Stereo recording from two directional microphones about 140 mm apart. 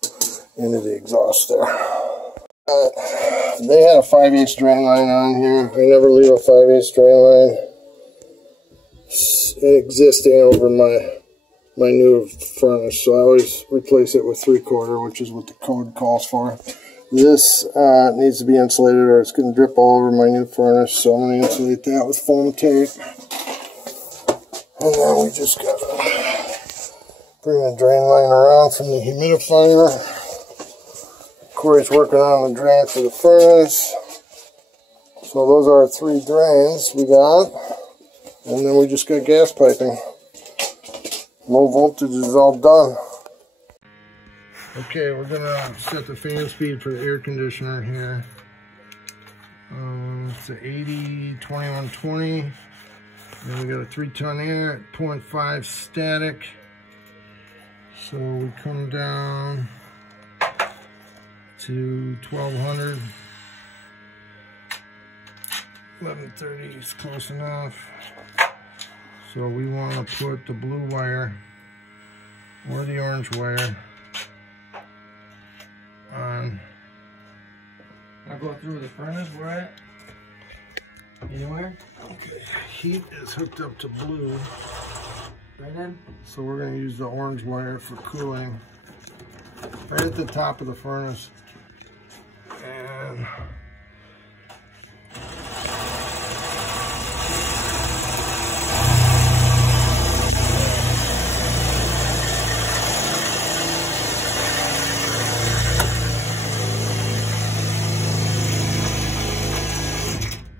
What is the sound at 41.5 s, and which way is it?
Speech, centre (ahead or behind).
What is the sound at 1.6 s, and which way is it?
Speech, 15° left (ahead or behind).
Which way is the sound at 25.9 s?
55° left (ahead or behind).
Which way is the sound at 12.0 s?
Centre (ahead or behind).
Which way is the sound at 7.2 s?
90° left.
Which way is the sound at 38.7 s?
10° right (ahead or behind).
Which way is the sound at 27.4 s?
20° left (ahead or behind).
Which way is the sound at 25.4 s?
35° left (ahead or behind).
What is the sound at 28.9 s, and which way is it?
Speech, 65° left (ahead or behind).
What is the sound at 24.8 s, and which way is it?
Speech, 20° left (ahead or behind).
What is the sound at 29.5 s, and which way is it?
Speech, 45° left (ahead or behind).